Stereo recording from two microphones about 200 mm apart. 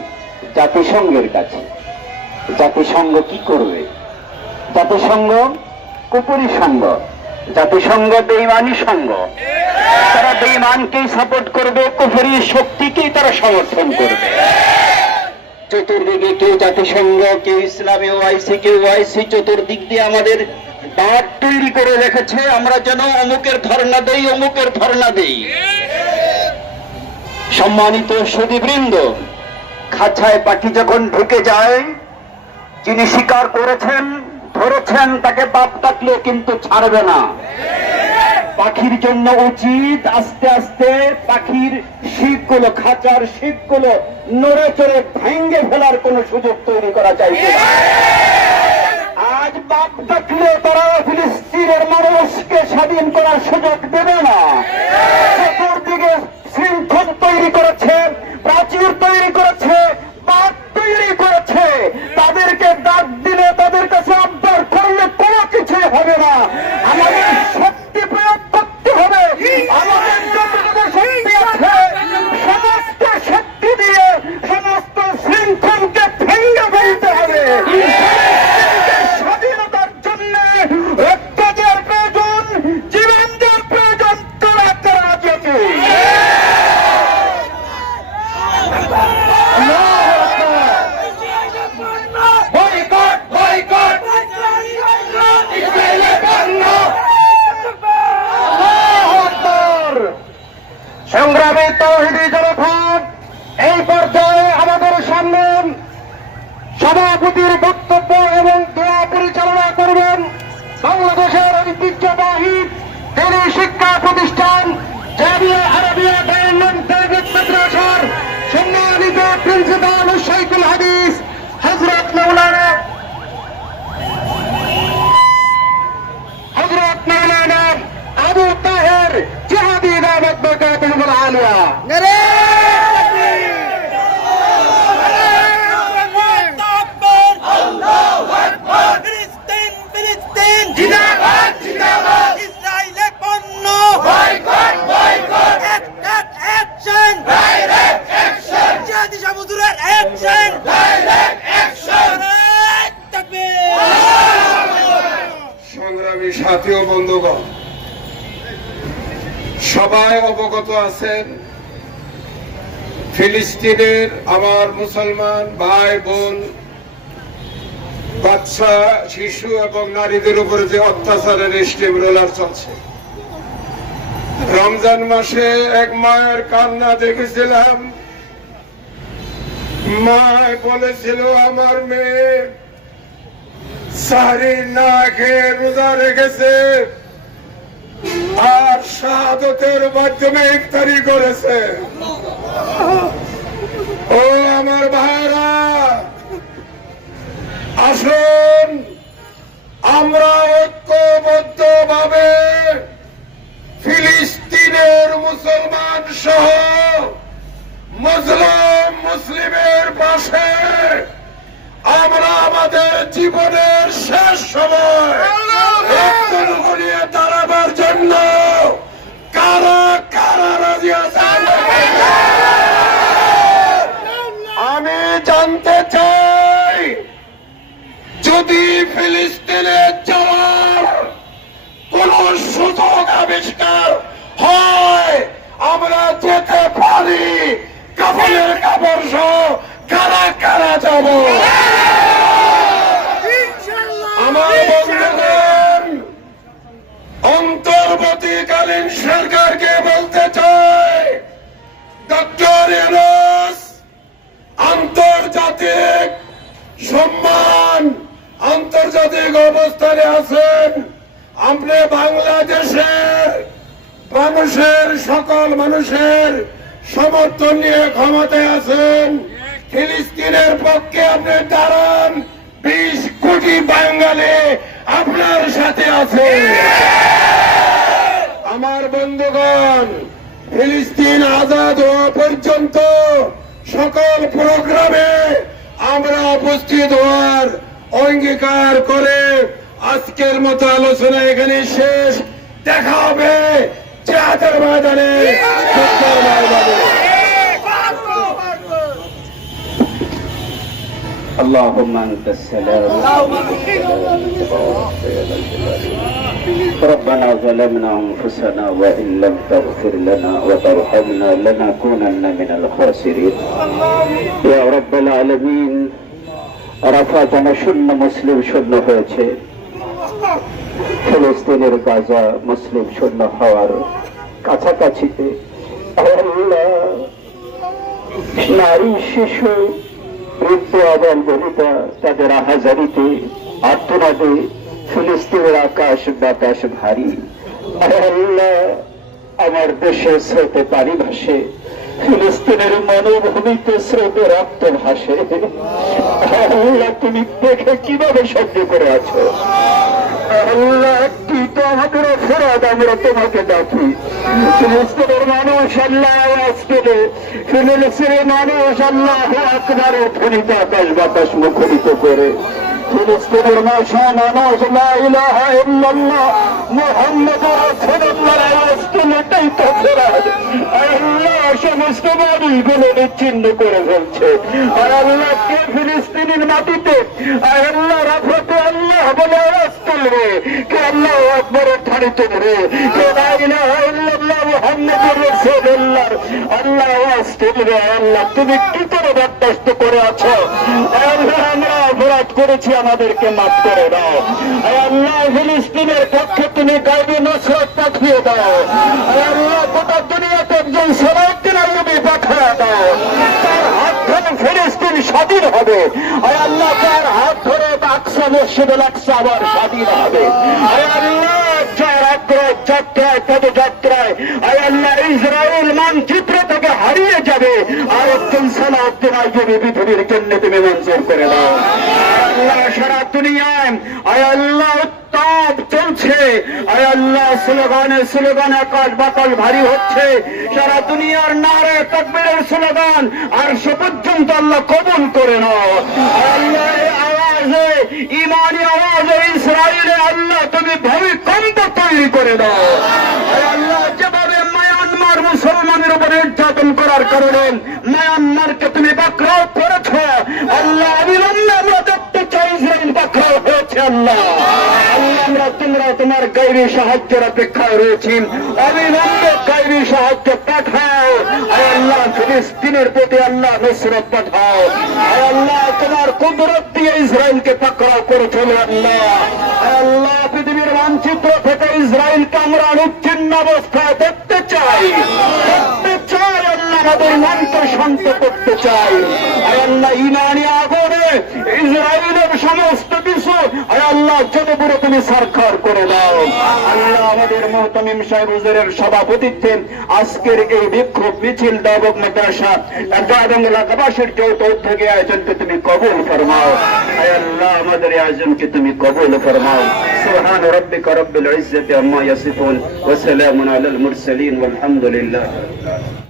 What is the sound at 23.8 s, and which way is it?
A man's voice, 50° left (ahead or behind).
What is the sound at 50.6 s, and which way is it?
A man's voice, 40° right (ahead or behind).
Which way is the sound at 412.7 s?
40° right (ahead or behind).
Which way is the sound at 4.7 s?
25° right (ahead or behind).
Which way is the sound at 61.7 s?
45° right (ahead or behind).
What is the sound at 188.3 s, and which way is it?
Mantra, 35° right (ahead or behind).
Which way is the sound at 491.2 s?
45° right (ahead or behind).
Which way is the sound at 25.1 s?
40° left (ahead or behind).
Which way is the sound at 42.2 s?
45° right (ahead or behind).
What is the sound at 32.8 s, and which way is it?
A man's voice, 15° left (ahead or behind).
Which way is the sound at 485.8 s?
30° right (ahead or behind).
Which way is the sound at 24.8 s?
20° left (ahead or behind).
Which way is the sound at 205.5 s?
55° right (ahead or behind).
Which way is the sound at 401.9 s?
20° right (ahead or behind).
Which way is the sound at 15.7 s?
55° left (ahead or behind).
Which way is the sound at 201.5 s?
55° right (ahead or behind).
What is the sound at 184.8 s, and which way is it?
Mantra, 45° right (ahead or behind).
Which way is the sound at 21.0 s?
45° left (ahead or behind).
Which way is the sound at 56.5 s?
35° right (ahead or behind).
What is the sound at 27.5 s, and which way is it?
Speech, 30° left (ahead or behind).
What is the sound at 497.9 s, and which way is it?
A man's voice, 45° right (ahead or behind).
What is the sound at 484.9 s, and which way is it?
A man's voice, 45° right (ahead or behind).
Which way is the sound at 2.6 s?
30° right (ahead or behind).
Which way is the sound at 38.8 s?
40° right (ahead or behind).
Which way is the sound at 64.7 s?
45° right (ahead or behind).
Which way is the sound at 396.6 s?
30° right (ahead or behind).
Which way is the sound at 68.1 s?
40° right (ahead or behind).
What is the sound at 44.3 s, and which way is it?
Speech, 45° right (ahead or behind).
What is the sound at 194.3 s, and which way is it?
Speech, 50° right (ahead or behind).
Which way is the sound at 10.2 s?
15° left (ahead or behind).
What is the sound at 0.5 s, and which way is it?
A man's voice, 40° right (ahead or behind).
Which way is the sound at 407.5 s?
25° right (ahead or behind).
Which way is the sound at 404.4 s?
15° right (ahead or behind).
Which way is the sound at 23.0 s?
55° left (ahead or behind).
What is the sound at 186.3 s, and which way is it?
Speech, 45° right (ahead or behind).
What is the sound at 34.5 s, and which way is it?
Speech, 5° right (ahead or behind).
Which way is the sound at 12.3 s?
40° left (ahead or behind).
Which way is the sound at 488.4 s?
50° right (ahead or behind).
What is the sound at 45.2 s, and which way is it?
Music, 40° right (ahead or behind).